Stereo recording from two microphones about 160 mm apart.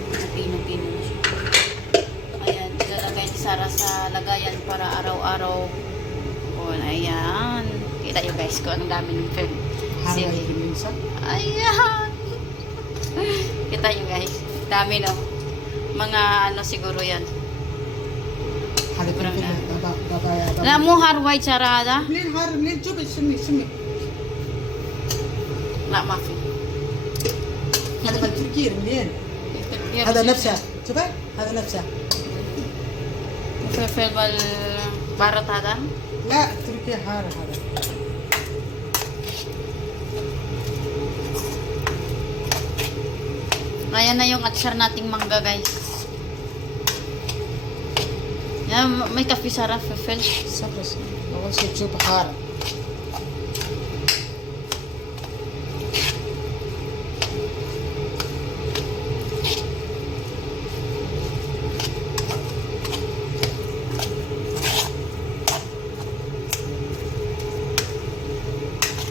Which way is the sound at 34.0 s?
15° left (ahead or behind).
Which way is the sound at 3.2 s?
20° left (ahead or behind).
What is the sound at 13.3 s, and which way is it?
A woman's voice, centre (ahead or behind).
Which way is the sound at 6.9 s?
Centre (ahead or behind).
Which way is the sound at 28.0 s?
40° left (ahead or behind).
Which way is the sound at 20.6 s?
Centre (ahead or behind).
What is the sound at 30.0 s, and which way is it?
A woman's voice, 20° left (ahead or behind).